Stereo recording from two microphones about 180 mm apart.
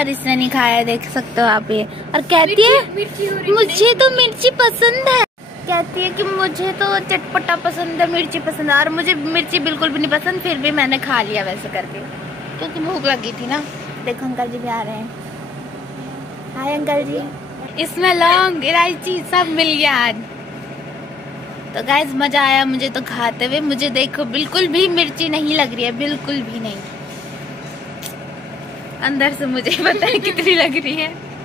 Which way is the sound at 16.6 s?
10° right (ahead or behind).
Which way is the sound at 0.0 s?
10° right (ahead or behind).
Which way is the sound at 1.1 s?
20° right (ahead or behind).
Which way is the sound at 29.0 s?
5° left (ahead or behind).